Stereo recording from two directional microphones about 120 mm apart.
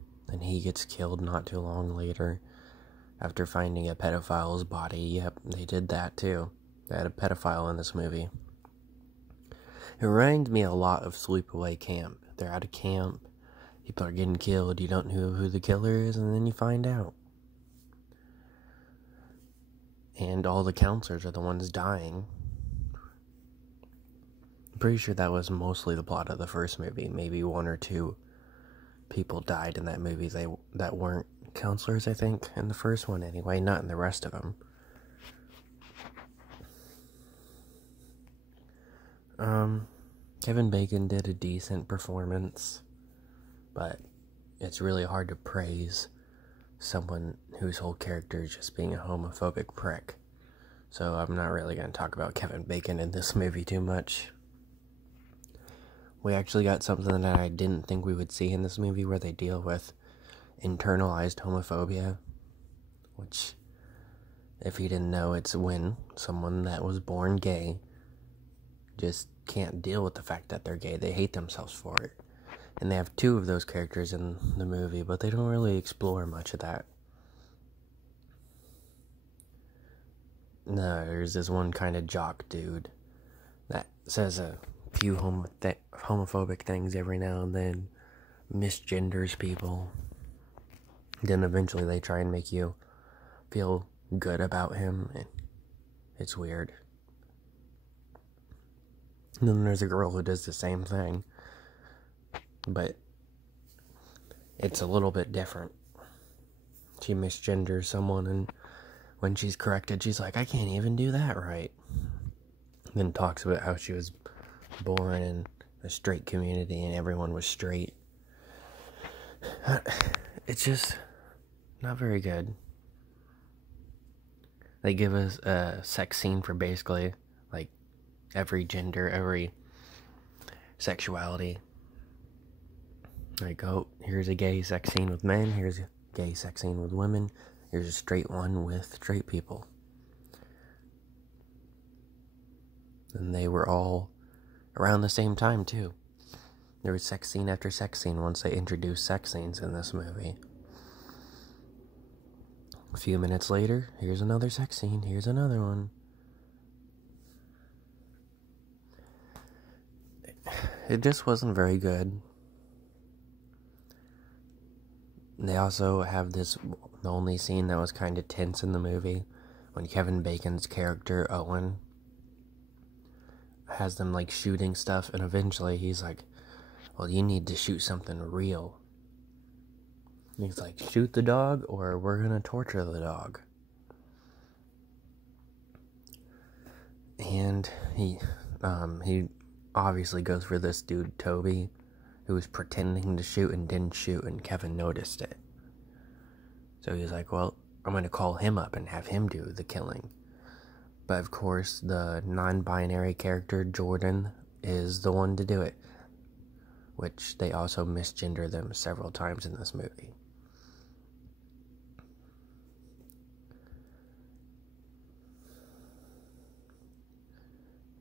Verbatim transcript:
Then he gets killed not too long later after finding a pedophile's body. Yep, they did that too. They had a pedophile in this movie. It reminded me a lot of Sleepaway Camp. They're at a camp, people are getting killed, you don't know who the killer is, and then you find out. And all the counselors are the ones dying. I'm pretty sure that was mostly the plot of the first movie. Maybe one or two people died in that movie they that weren't counselors, I think, in the first one anyway, not in the rest of them. Um, Kevin Bacon did a decent performance, but it's really hard to praise someone whose whole character is just being a homophobic prick. So I'm not really going to talk about Kevin Bacon in this movie too much. We actually got something that I didn't think we would see in this movie, where they deal with internalized homophobia, which, if you didn't know, it's when someone that was born gay just can't deal with the fact that they're gay. They hate themselves for it. And they have two of those characters in the movie, but they don't really explore much of that. No, there's this one kind of jock dude that says a few homo th homophobic things every now and then, misgenders people. Then eventually they try and make you feel good about him, and it's weird. And then there's a girl who does the same thing, but it's a little bit different. She misgenders someone, and when she's corrected, she's like, I can't even do that right. And then talks about how she was born in a straight community and everyone was straight. It's just not very good. They give us a sex scene for basically like every gender, every sexuality. Like, oh, here's a gay sex scene with men, here's a gay sex scene with women, here's a straight one with straight people. And they were all around the same time, too. There was sex scene after sex scene once they introduced sex scenes in this movie. A few minutes later, here's another sex scene, here's another one. It just wasn't very good. They also have this, the only scene that was kind of tense in the movie, when Kevin Bacon's character, Owen, has them, like, shooting stuff, and eventually he's like, well, you need to shoot something real. And he's like, shoot the dog, or we're gonna torture the dog. And he, um, he obviously goes for this dude, Toby, who was pretending to shoot and didn't shoot, and Kevin noticed it. So he's like, well, I'm going to call him up and have him do the killing. But of course, the non-binary character, Jordan, is the one to do it. Which they also misgender them several times in this movie.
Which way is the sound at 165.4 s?
35° right (ahead or behind).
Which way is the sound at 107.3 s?
20° right (ahead or behind).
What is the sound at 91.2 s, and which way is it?
Speech, 25° right (ahead or behind).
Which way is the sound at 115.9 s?
30° right (ahead or behind).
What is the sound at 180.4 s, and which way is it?
Speech, 30° right (ahead or behind).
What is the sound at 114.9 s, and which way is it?
Speech, 30° right (ahead or behind).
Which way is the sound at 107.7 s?
35° right (ahead or behind).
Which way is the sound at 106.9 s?
35° right (ahead or behind).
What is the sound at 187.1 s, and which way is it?
Speech, 30° right (ahead or behind).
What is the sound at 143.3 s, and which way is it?
Speech, 35° right (ahead or behind).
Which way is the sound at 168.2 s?
15° right (ahead or behind).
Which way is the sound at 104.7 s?
35° right (ahead or behind).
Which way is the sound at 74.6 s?
20° right (ahead or behind).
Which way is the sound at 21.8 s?
35° right (ahead or behind).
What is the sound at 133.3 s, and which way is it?
Speech, 25° right (ahead or behind).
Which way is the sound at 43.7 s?
30° right (ahead or behind).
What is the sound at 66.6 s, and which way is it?
Speech, 30° right (ahead or behind).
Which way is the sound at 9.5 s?
30° right (ahead or behind).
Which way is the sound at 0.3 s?
30° right (ahead or behind).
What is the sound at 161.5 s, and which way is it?
Speech, 30° right (ahead or behind).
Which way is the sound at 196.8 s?
10° right (ahead or behind).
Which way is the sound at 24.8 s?
35° right (ahead or behind).